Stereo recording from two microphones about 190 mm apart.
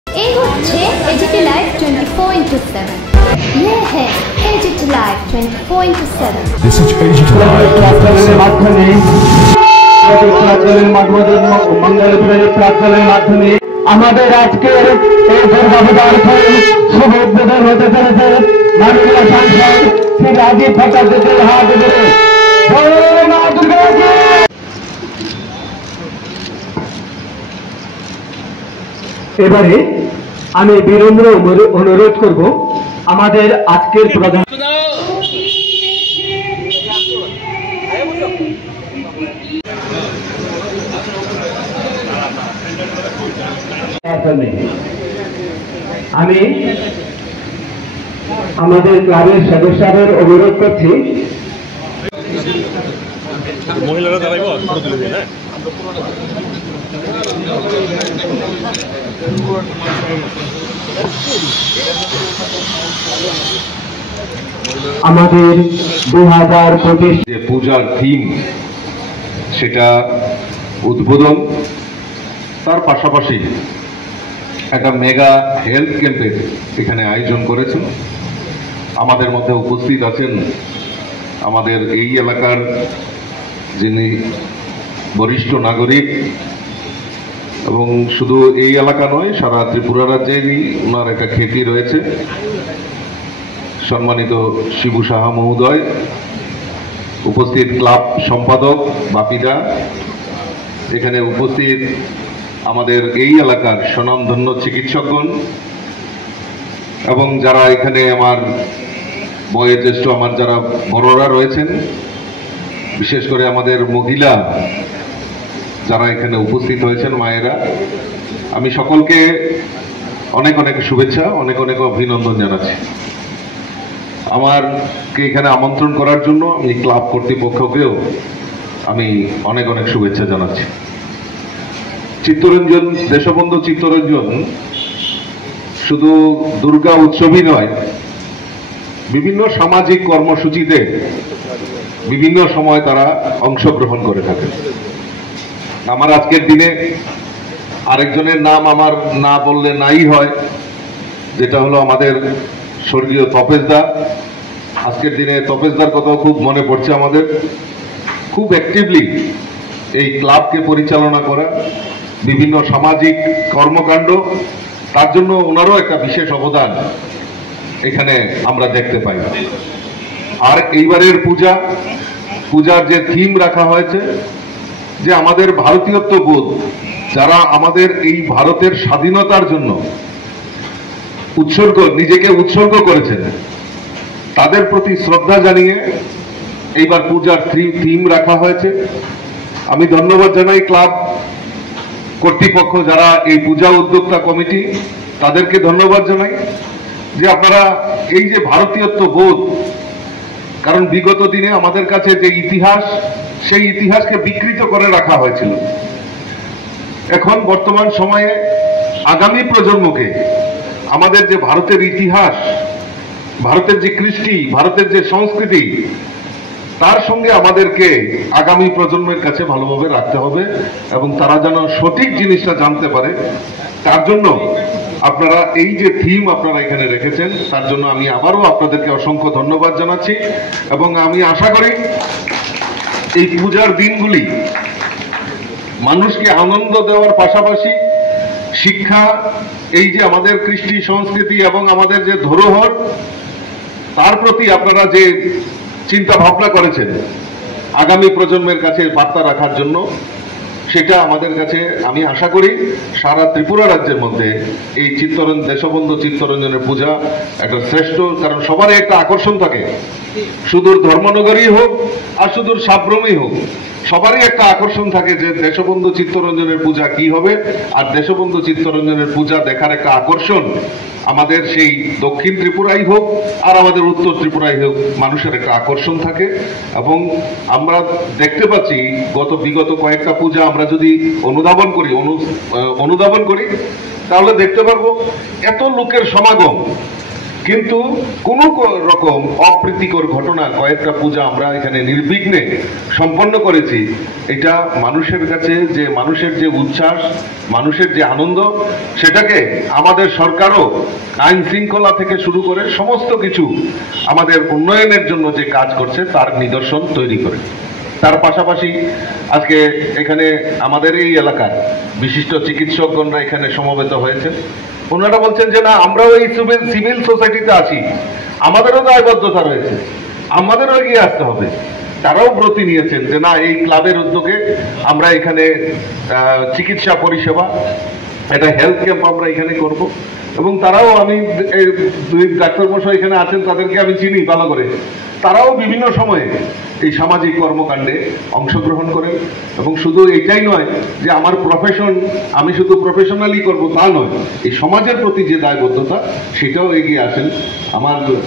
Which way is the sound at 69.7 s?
45° right (ahead or behind).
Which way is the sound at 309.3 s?
35° right (ahead or behind).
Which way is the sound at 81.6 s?
45° right (ahead or behind).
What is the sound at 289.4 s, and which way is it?
A man's voice, 45° right (ahead or behind).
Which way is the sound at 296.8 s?
50° right (ahead or behind).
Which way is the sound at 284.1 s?
35° right (ahead or behind).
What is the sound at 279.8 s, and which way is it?
A man's voice, 35° right (ahead or behind).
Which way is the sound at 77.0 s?
45° right (ahead or behind).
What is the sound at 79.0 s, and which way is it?
A man's voice, 45° right (ahead or behind).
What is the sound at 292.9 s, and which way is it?
A man's voice, 40° right (ahead or behind).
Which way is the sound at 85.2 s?
40° right (ahead or behind).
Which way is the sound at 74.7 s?
40° right (ahead or behind).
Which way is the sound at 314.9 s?
40° right (ahead or behind).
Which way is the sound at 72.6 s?
45° right (ahead or behind).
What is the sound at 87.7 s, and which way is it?
A man's voice, 40° right (ahead or behind).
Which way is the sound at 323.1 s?
40° right (ahead or behind).